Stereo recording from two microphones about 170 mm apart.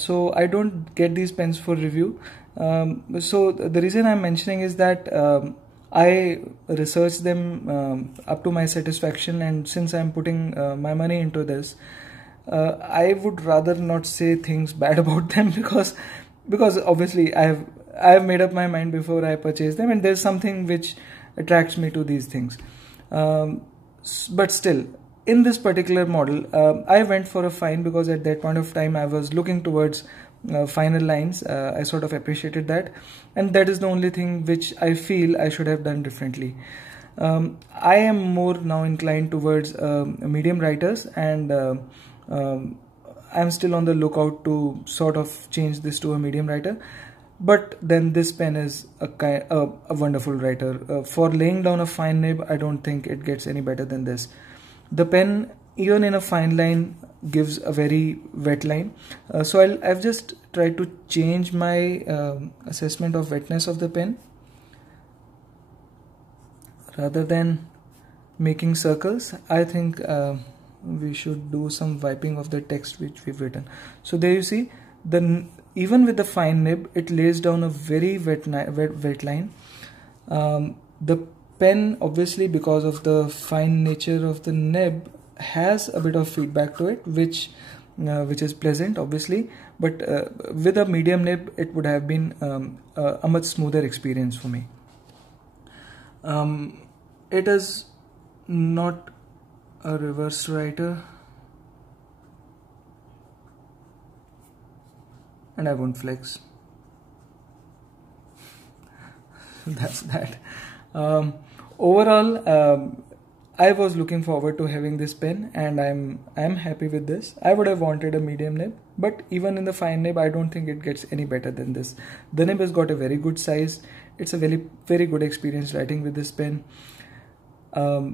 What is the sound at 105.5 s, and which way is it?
Speech, 15° right (ahead or behind).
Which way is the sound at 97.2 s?
15° right (ahead or behind).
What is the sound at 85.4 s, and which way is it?
Speech, 25° right (ahead or behind).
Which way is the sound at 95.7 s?
15° right (ahead or behind).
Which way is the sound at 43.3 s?
15° right (ahead or behind).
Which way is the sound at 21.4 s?
10° right (ahead or behind).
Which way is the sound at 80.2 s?
30° right (ahead or behind).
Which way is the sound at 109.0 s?
15° right (ahead or behind).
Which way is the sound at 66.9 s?
15° right (ahead or behind).